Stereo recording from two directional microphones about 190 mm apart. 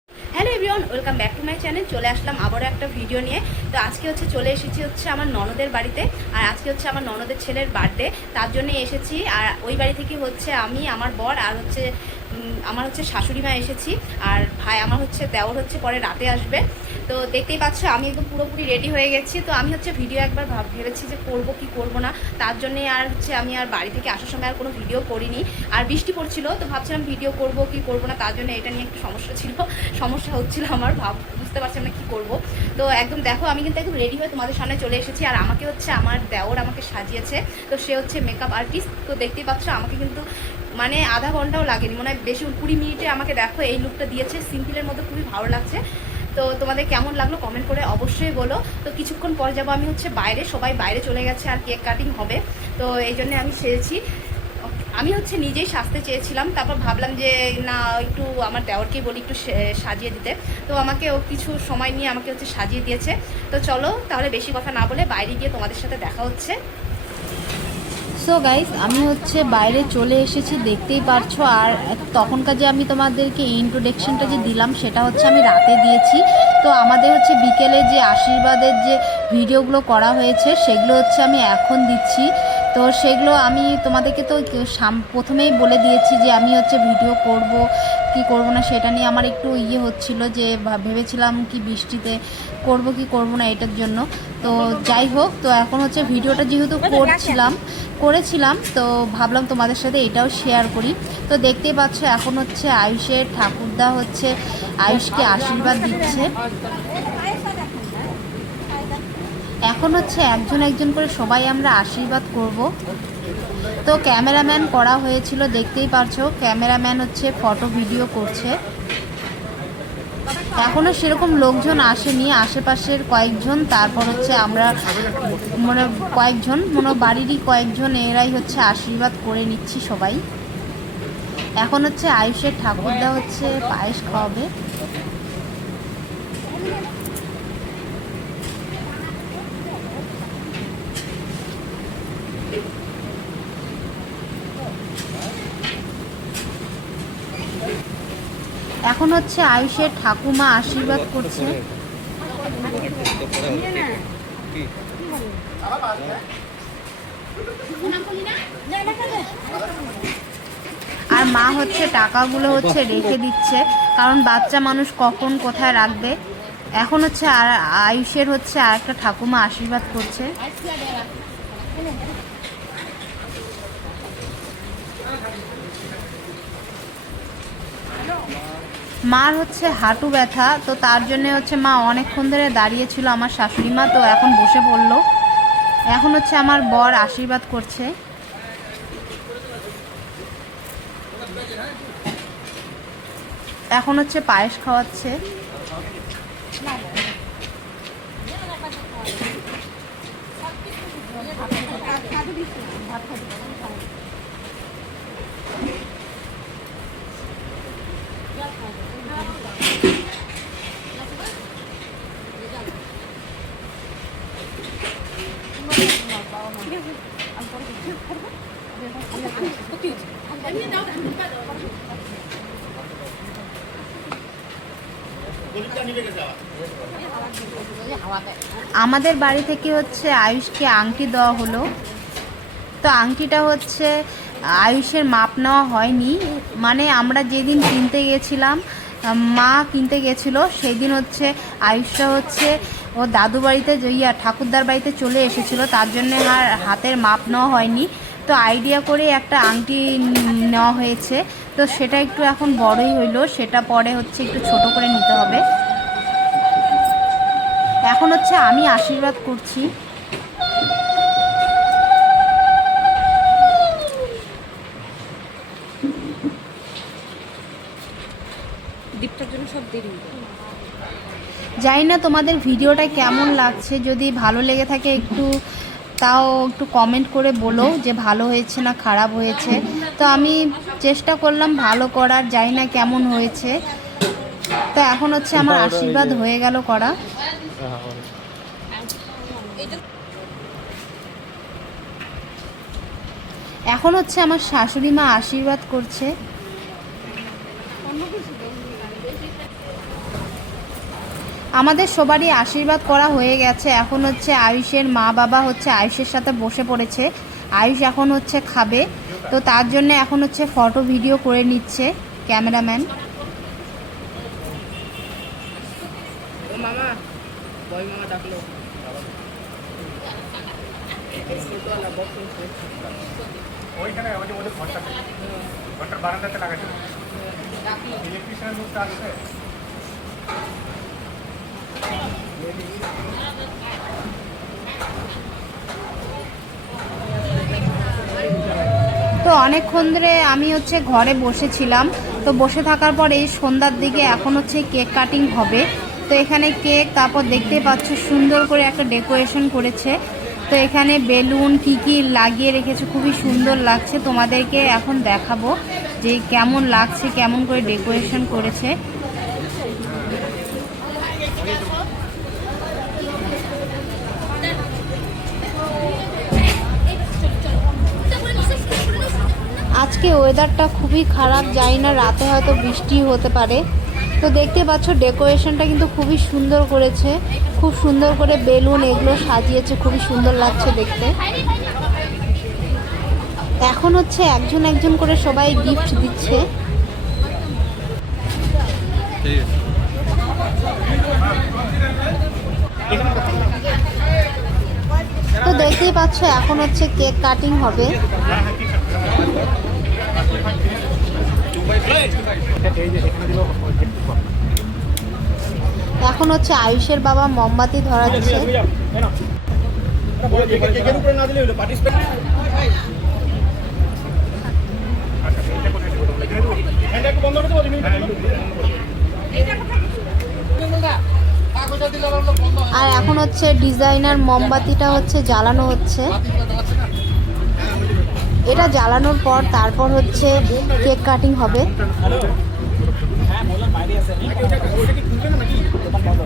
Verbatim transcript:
Hello everyone, welcome back to my channel. চলে আসলাম আবারও একটা ভিডিও নিয়ে। তো আজকে হচ্ছে চলে এসেছি হচ্ছে আমার ননদের বাড়িতে, আর আজকে হচ্ছে আমার ননদের ছেলের বার্থডে, তার জন্যই এসেছি। আর ওই বাড়ি থেকে হচ্ছে আমি, আমার বর আর হচ্ছে আমার হচ্ছে শাশুড়ি মা এসেছি, আর ভাই আমার হচ্ছে দেওর হচ্ছে পরে রাতে আসবে। তো দেখতেই পাচ্ছ আমি একদম পুরোপুরি রেডি হয়ে গেছি। তো আমি হচ্ছে ভিডিও একবার ভাব ভেবেছি যে করব কি করব না, তার জন্যে আর হচ্ছে আমি আর বাড়ি থেকে আসার সময় আর কোনো ভিডিও করিনি। আর বৃষ্টি পড়ছিল, তো ভাবছিলাম ভিডিও করব কি করব না, তার জন্য এটা নিয়ে একটু সমস্যা ছিল, সমস্যা হচ্ছিল আমার, ভাব বুঝতে পারছিলাম না কী করবো। তো একদম দেখো আমি কিন্তু একদম রেডি হয়ে তোমাদের সামনে চলে এসেছি। আর আমাকে হচ্ছে আমার দেওর আমাকে সাজিয়েছে, তো সে হচ্ছে মেকআপ আর্টিস্ট। তো দেখতেই পাচ্ছ আমাকে কিন্তু মানে আধা ঘন্টাও লাগেনি, মনে হয় বেশি কুড়ি মিনিটে আমাকে দেখো এই লুকটা দিয়েছে। সিম্পলের মধ্যে খুবই ভালো লাগছে। তো তোমাদের কেমন লাগলো কমেন্ট করে অবশ্যই বলো। তো কিছুক্ষণ পর যাবো আমি হচ্ছে বাইরে, সবাই বাইরে চলে গেছে আর কেক কাটিং হবে, তো এই জন্যে আমি সেরেছি। আমি হচ্ছে নিজেই সাজতে চেয়েছিলাম, তারপর ভাবলাম যে না একটু আমার দেওরকে বলি একটু সাজিয়ে দিতে। তো আমাকে ও কিছু সময় নিয়ে আমাকে হচ্ছে সাজিয়ে দিয়েছে। তো চলো তাহলে বেশি কথা না বলে বাইরে গিয়ে তোমাদের সাথে দেখা হচ্ছে। সো গাইস আমি হচ্ছে বাইরে চলে এসেছি, দেখতেই পারছো। আর তখনকার যে আমি তোমাদেরকে ইন্ট্রোডাকশনটা যে দিলাম সেটা হচ্ছে আমি রাতে দিয়েছি। তো আমাদের হচ্ছে বিকেলে যে আশীর্বাদের যে ভিডিওগুলো করা হয়েছে সেগুলো হচ্ছে আমি এখন দিচ্ছি। তো সেগুলো আমি তোমাদেরকে তো প্রথমেই বলে দিয়েছি যে আমি হচ্ছে ভিডিও করব কি করব না, সেটা নিয়ে আমার একটু ইয়ে হচ্ছিল, যে ভেবেছিলাম কি বৃষ্টিতে করব কি করব না এটার জন্য। তো যাই হোক, তো এখন হচ্ছে ভিডিওটা যেহেতু করছিলাম করেছিলাম তো ভাবলাম তোমাদের সাথে এটাও শেয়ার করি। তো দেখতেই পাচ্ছ এখন হচ্ছে আয়ুষের ঠাকুরদা হচ্ছে আয়ুষকে আশীর্বাদ দিচ্ছে। এখন হচ্ছে একজন একজন করে সবাই আমরা আশীর্বাদ করব। তো ক্যামেরাম্যান করা হয়েছিল, দেখতেই পারছো ক্যামেরাম্যান হচ্ছে ফটো ভিডিও করছে। এখনও সেরকম লোকজন আসেনি, আশেপাশের কয়েকজন, তারপর হচ্ছে আমরা মানে কয়েকজন মনে বাড়িরই কয়েকজন, এরাই হচ্ছে আশীর্বাদ করে নিচ্ছি সবাই। এখন হচ্ছে আয়ুষের ঠাকুরদা হচ্ছে পায়েস খাওয়াবে। এখন হচ্ছে আয়ুষের ঠাকুমা আশীর্বাদ করছে। আর মা হচ্ছে টাকাগুলো হচ্ছে রেখে দিচ্ছে, কারণ বাচ্চা মানুষ কখন কোথায় রাখবে। এখন হচ্ছে আর আয়ুষের হচ্ছে আর একটা ঠাকুমা আশীর্বাদ করছে। মার হচ্ছে হাঁটু ব্যথা, তো তার জন্য হচ্ছে মা অনেকক্ষণ ধরে দাঁড়িয়েছিল আমার শাশুড়ি মা, তো এখন বসে পড়লো। এখন হচ্ছে আমার বর আশীর্বাদ করছে। এখন হচ্ছে পায়েস খাওয়াচ্ছে। আমাদের বাড়ি থেকে হচ্ছে আয়ুষকে আংটি দেওয়া হলো। তো আংটিটা হচ্ছে আয়ুষের মাপ নেওয়া হয়নি, মানে আমরা যেদিন কিনতে গেছিলাম, মা কিনতে গেছিলো, সেই দিন হচ্ছে আয়ুষটা হচ্ছে ও দাদু বাড়িতে ইয়া ঠাকুরদার বাড়িতে চলে এসেছিলো, তার জন্য আর হাতের মাপ নেওয়া হয়নি। তো আইডিয়া করে একটা আংটি নেওয়া হয়েছে, তো সেটা একটু এখন বড়ই হইলো, সেটা পরে হচ্ছে একটু ছোট করে নিতে হবে। এখন হচ্ছে আমি আশীর্বাদ করছি। দীপটার জন্য সব দেরি। জানি না তোমাদের ভিডিওটা কেমন লাগছে, যদি ভালো লেগে থাকে একটু তাও একটু কমেন্ট করে বলো যে ভালো হয়েছে না খারাপ হয়েছে। তো আমি চেষ্টা করলাম ভালো করার, জানি না কেমন হয়েছে। তো এখন হচ্ছে আমার আশীর্বাদ হয়ে গেল করা। এখন হচ্ছে আমার শাশুড়ি মা আশীর্বাদ করছে। আমাদের সবারই আশীর্বাদ করা হয়ে গেছে। এখন হচ্ছে আয়ুষের মা বাবা হচ্ছে আয়ুষের সাথে বসে পড়েছে, আয়ুষ এখন হচ্ছে খাবে। তো তার জন্য এখন হচ্ছে ফটো ভিডিও করে নিচ্ছে ক্যামেরাম্যান। তো অনেকক্ষণ ধরে আমি হচ্ছে ঘরে বসেছিলাম। তো বসে থাকার পর এই সন্ধ্যার দিকে এখন হচ্ছে কেক কাটিং হবে। তো এখানে কেক, তারপর দেখতে পাচ্ছ সুন্দর করে একটা ডেকোরেশন করেছে। তো এখানে বেলুন কি কি লাগিয়ে রেখেছে, খুবই সুন্দর লাগছে। তোমাদেরকে এখন দেখাবো যে কেমন লাগছে, কেমন করে ডেকোরেশন করেছে। আজকে ওয়েদারটা খুবই খারাপ, জানি না রাতে হয়তো বৃষ্টি হতে পারে। তো দেখতে পাচ্ছ ডেকোরেশনটা কিন্তু খুবই সুন্দর করেছে, খুব সুন্দর করে বেলুন এগুলো সাজিয়েছে, খুবই সুন্দর লাগছে দেখতে। এখন হচ্ছে একজন একজন করে সবাই গিফট দিচ্ছে। তো দেখতেই পাচ্ছ এখন হচ্ছে কেক কাটিং হবে। এখন হচ্ছে আয়ুষের বাবা মোমবাতি ধরাচ্ছে। আর এখন হচ্ছে ডিজাইনার মোমবাতিটা হচ্ছে জ্বালানো হচ্ছে। এটা জ্বালানোর পর তারপর হচ্ছে কেক কাটিং হবে।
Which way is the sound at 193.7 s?
15° right (ahead or behind).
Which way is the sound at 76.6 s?
25° right (ahead or behind).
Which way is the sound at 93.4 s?
20° right (ahead or behind).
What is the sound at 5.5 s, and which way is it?
A woman's voice, 5° left (ahead or behind).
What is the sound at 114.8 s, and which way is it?
A woman's voice, 20° right (ahead or behind).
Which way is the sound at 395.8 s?
20° right (ahead or behind).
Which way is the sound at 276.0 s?
15° right (ahead or behind).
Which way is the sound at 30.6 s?
5° left (ahead or behind).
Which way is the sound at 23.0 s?
5° left (ahead or behind).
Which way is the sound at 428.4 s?
20° right (ahead or behind).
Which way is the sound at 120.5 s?
20° right (ahead or behind).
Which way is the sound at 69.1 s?
25° right (ahead or behind).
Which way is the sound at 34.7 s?
5° left (ahead or behind).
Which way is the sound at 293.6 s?
20° right (ahead or behind).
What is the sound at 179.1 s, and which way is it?
A woman's voice, 15° right (ahead or behind).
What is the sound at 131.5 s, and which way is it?
A woman's voice, 20° right (ahead or behind).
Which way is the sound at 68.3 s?
25° right (ahead or behind).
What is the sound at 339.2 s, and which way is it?
A woman's voice, 15° right (ahead or behind).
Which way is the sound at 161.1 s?
15° right (ahead or behind).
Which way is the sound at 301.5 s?
20° right (ahead or behind).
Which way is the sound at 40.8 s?
5° left (ahead or behind).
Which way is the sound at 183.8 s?
10° right (ahead or behind).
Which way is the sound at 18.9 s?
10° left (ahead or behind).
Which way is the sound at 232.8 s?
15° right (ahead or behind).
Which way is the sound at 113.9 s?
20° right (ahead or behind).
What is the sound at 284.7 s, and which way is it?
A woman's voice, 15° right (ahead or behind).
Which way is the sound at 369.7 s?
30° right (ahead or behind).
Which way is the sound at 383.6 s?
30° right (ahead or behind).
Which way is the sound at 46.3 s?
10° left (ahead or behind).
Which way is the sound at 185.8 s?
15° right (ahead or behind).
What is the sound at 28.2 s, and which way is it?
A woman's voice, 5° left (ahead or behind).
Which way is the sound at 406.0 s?
25° right (ahead or behind).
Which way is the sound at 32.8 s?
5° left (ahead or behind).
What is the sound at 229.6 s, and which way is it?
A woman's voice, 15° right (ahead or behind).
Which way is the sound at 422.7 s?
20° right (ahead or behind).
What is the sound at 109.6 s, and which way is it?
A woman's voice, 20° right (ahead or behind).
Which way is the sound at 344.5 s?
15° right (ahead or behind).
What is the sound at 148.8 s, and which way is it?
A woman's voice, 15° right (ahead or behind).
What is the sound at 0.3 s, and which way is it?
A woman's voice, 5° left (ahead or behind).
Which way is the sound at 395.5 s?
20° right (ahead or behind).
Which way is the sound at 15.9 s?
5° left (ahead or behind).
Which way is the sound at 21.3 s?
5° left (ahead or behind).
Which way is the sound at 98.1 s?
25° right (ahead or behind).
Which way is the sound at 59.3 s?
5° left (ahead or behind).